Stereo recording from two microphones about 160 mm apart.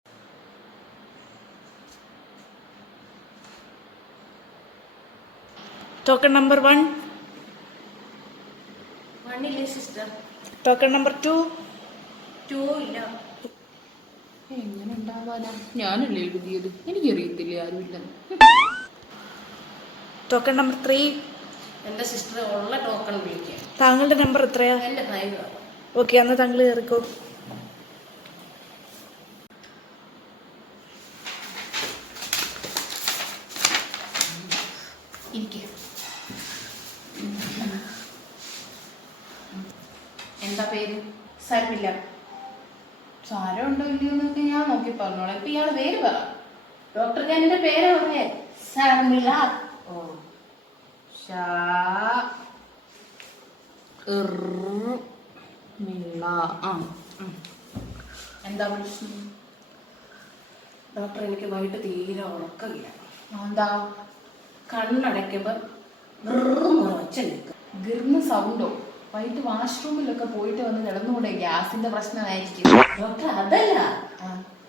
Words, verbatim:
Token number one. One illa sister. Token number two. Two illa. എങ്ങനെ ഉണ്ടാവാനാ? ഞാനല്ലേ എഴുതിയത്, എനിക്കറിയത്തില്ല ആരുമില്ലെന്ന്. Token number three. എൻ്റെ സിസ്റ്റർ ഉള്ള ടോക്കൺ വിളിക്കുക. താങ്കളുടെ നമ്പർ എത്രയാ? എൻ്റെ ഫൈവ്. ഓക്കെ, എന്നാൽ താങ്കൾ കയറിക്കോ. എന്താ പേര്? സാരമില്ല. സാരം ഉണ്ടോ ഇല്ലയോ എന്നൊക്കെ ഞാൻ നോക്കി പറഞ്ഞോളാം. ഇപ്പൊ ഇയാള് പേര് പറ. ഡോക്ടർ, ഞാൻ എന്റെ പേര് പറഞ്ഞേ. സാരമില്ല. ഓ ഷാ മിള. ആ എന്താ പ്രശ്നം? ഡോക്ടർ, എനിക്ക് വൈകിട്ട് തീരെ ഉറക്കമില്ല. എന്താ? കണ്ണടയ്ക്കുമ്പോ ഒച്ച കേൾക്കും. ഗിർന്ന് സൗണ്ടോ? വൈകിട്ട് വാഷ്റൂമിലൊക്കെ പോയിട്ട് വന്ന് കിടന്നുകൂടെ? ഗ്യാസിന്റെ പ്രശ്നമായിരിക്കും. ഡോക്ടർ, അതല്ല,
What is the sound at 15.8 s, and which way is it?
A woman's voice, centre (ahead or behind).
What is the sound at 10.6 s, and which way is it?
Speech, 55° left (ahead or behind).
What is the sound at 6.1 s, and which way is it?
Speech, 40° left (ahead or behind).